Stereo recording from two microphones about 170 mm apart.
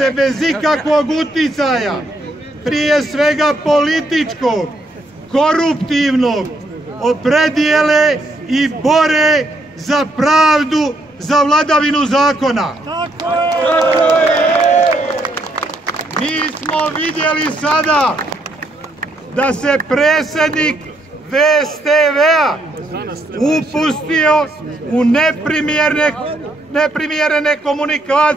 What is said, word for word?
bez ikakvog uticaja, prije svega političkog, koruptivnog, opredijele i bore za pravdu, za vladavinu zakona. Mi smo vidjeli sada da se predsjednik V S T V-a upustio u neprimjerene, neprimjerene komunikacije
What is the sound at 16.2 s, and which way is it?
Speech, 5° left (ahead or behind).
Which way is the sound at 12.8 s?
25° right (ahead or behind).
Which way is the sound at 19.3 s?
5° left (ahead or behind).